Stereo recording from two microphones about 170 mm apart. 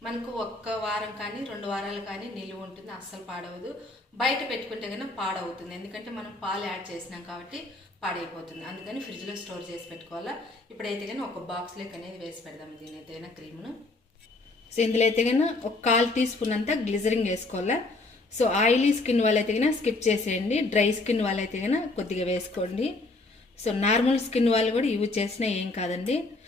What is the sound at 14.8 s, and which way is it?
A woman's voice, 40° left (ahead or behind).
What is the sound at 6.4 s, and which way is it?
Speech, 5° right (ahead or behind).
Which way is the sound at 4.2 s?
Centre (ahead or behind).